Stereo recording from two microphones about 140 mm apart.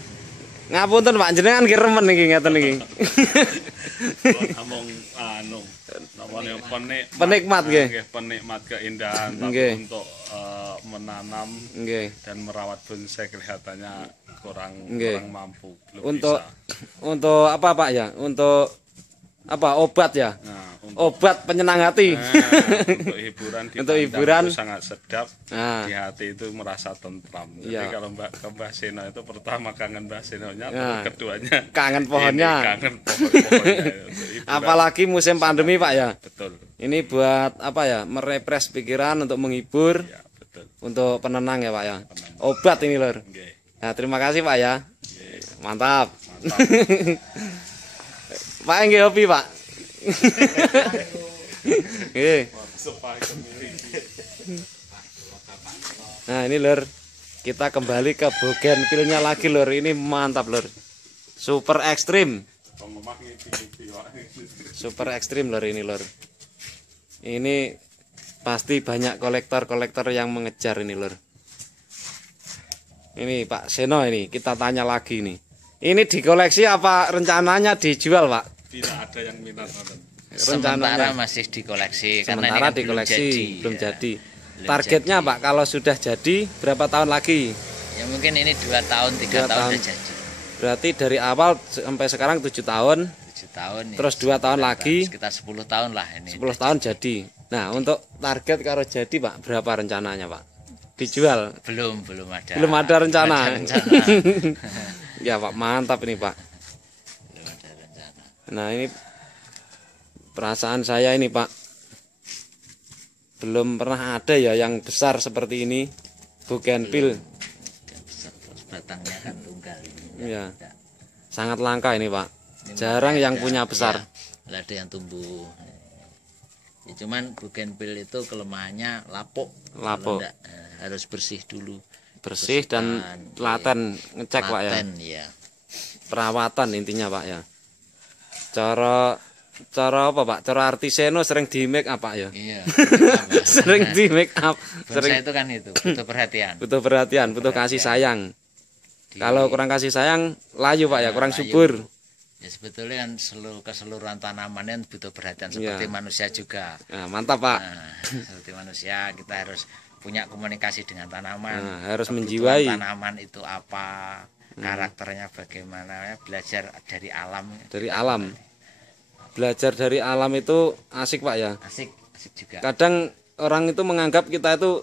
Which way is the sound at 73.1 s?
Centre (ahead or behind).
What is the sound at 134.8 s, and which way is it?
Speech, 60° right (ahead or behind).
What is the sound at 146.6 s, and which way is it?
Speech, centre (ahead or behind).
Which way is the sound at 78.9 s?
85° right.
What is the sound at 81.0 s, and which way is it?
Speech, 15° right (ahead or behind).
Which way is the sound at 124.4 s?
55° right (ahead or behind).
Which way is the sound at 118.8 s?
5° right (ahead or behind).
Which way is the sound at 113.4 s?
5° right (ahead or behind).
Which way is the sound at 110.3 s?
5° right (ahead or behind).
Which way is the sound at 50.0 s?
Centre (ahead or behind).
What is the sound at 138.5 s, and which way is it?
Speech, 5° right (ahead or behind).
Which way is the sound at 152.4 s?
30° right (ahead or behind).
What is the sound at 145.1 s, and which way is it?
Speech, 20° right (ahead or behind).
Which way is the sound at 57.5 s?
Centre (ahead or behind).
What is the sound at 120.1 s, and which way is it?
A man's voice, 5° right (ahead or behind).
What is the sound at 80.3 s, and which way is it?
A man's voice, 5° right (ahead or behind).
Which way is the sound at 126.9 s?
35° right (ahead or behind).